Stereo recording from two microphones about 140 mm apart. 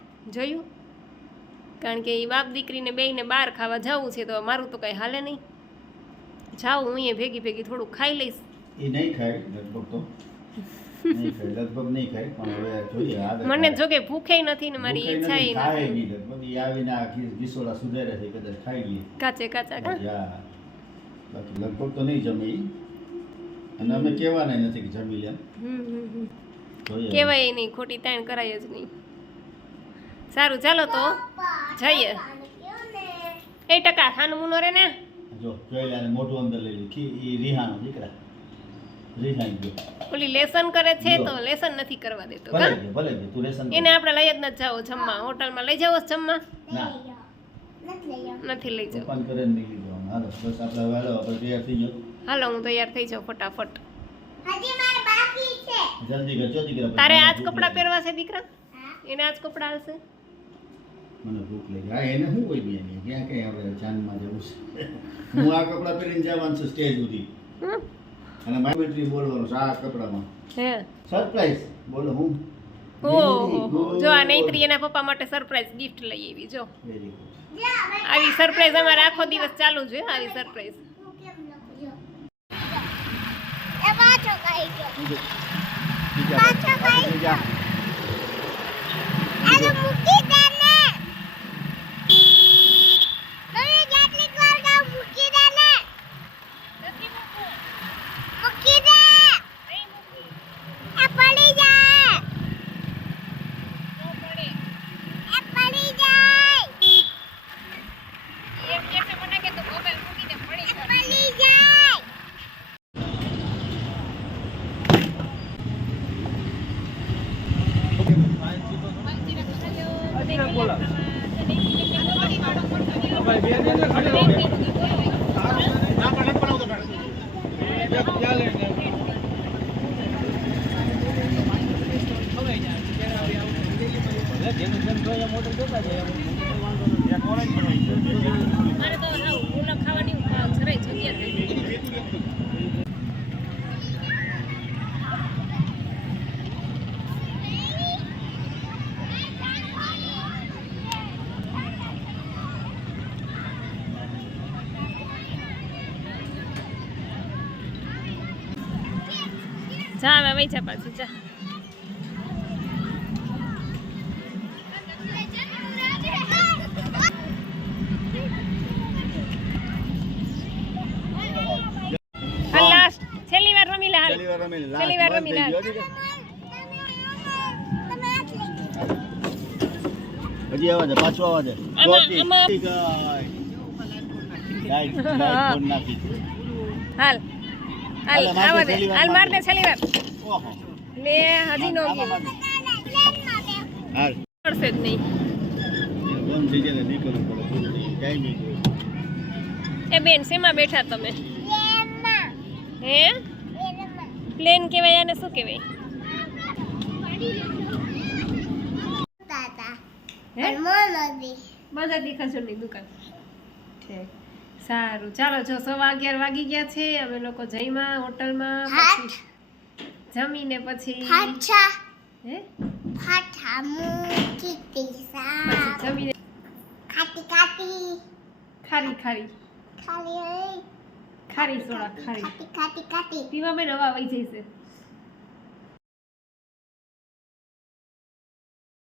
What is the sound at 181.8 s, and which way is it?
Speech, 50° right (ahead or behind).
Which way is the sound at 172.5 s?
10° right (ahead or behind).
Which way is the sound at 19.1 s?
10° right (ahead or behind).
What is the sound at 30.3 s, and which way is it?
A woman's voice, centre (ahead or behind).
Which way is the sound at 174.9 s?
15° right (ahead or behind).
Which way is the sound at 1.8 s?
Centre (ahead or behind).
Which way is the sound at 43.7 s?
5° right (ahead or behind).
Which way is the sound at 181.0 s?
30° right (ahead or behind).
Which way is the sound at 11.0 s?
10° right (ahead or behind).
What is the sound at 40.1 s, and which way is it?
A woman's voice, 5° right (ahead or behind).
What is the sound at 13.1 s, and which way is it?
A woman's voice, 10° right (ahead or behind).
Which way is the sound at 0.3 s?
Centre (ahead or behind).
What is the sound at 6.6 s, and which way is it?
A woman's voice, 5° right (ahead or behind).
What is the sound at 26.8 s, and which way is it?
A woman's voice, 5° right (ahead or behind).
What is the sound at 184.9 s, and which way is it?
Speech, 5° right (ahead or behind).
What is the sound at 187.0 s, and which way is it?
Speech, 15° right (ahead or behind).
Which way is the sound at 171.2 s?
55° right (ahead or behind).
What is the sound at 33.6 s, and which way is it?
A woman's voice, 5° right (ahead or behind).